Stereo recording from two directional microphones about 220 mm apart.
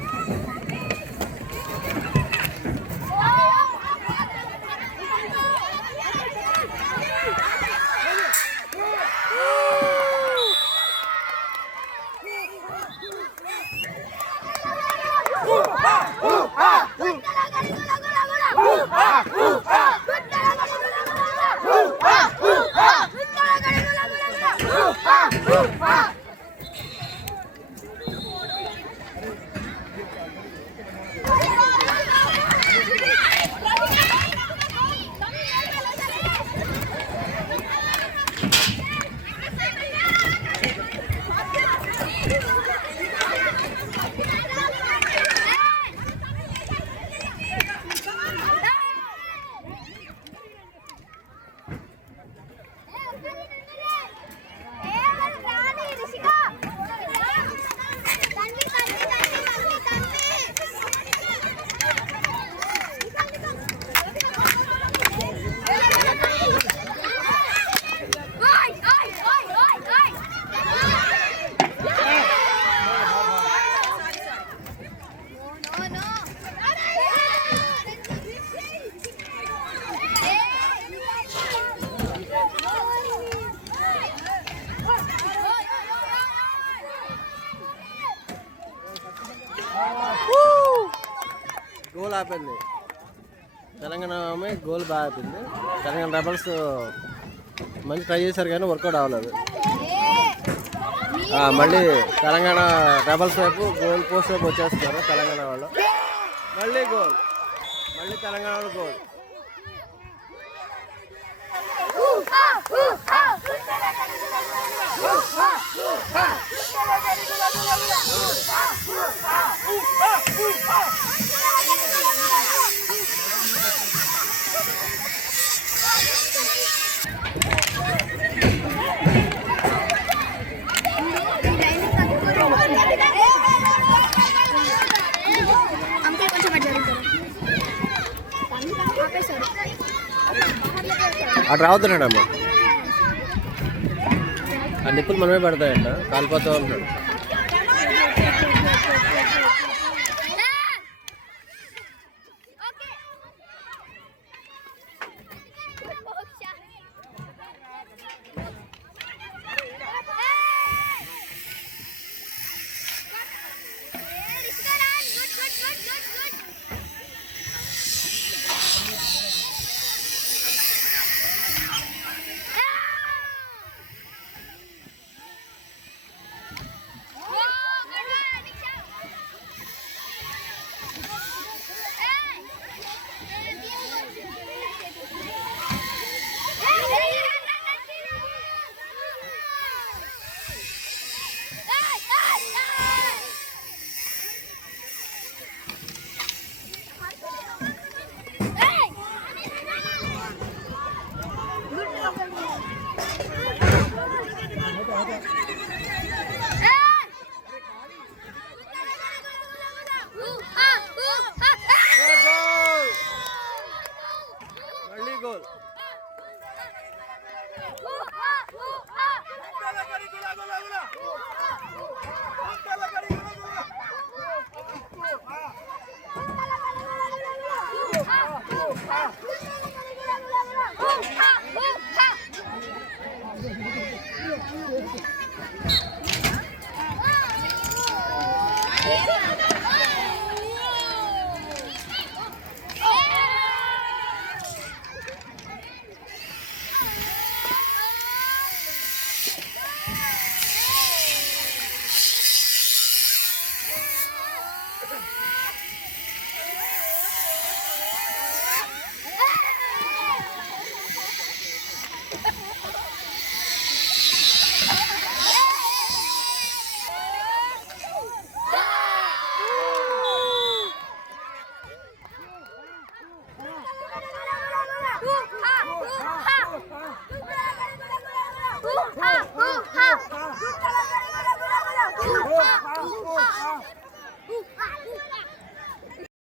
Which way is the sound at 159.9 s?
30° right (ahead or behind).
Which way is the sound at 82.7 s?
45° right (ahead or behind).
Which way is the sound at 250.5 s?
35° left (ahead or behind).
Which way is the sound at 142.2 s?
45° right (ahead or behind).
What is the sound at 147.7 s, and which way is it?
Run, 40° right (ahead or behind).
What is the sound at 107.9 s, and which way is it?
Fire alarm, 30° right (ahead or behind).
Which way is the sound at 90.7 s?
25° right (ahead or behind).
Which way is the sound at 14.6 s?
Centre (ahead or behind).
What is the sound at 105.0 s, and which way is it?
Speech, 40° right (ahead or behind).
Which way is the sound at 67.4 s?
50° right (ahead or behind).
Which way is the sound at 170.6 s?
35° left (ahead or behind).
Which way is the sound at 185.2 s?
30° right (ahead or behind).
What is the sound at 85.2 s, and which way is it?
Chatter, 50° right (ahead or behind).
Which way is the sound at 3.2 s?
15° right (ahead or behind).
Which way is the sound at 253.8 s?
40° right (ahead or behind).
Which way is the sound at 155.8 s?
25° right (ahead or behind).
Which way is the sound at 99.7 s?
20° right (ahead or behind).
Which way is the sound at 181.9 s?
45° right (ahead or behind).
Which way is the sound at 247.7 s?
50° right (ahead or behind).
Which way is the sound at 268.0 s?
30° right (ahead or behind).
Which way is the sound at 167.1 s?
30° left (ahead or behind).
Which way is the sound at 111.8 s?
20° right (ahead or behind).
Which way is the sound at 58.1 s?
40° right (ahead or behind).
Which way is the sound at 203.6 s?
45° right (ahead or behind).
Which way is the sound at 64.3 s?
40° right (ahead or behind).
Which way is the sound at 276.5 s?
10° left (ahead or behind).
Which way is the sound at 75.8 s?
35° right (ahead or behind).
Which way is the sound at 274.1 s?
5° left (ahead or behind).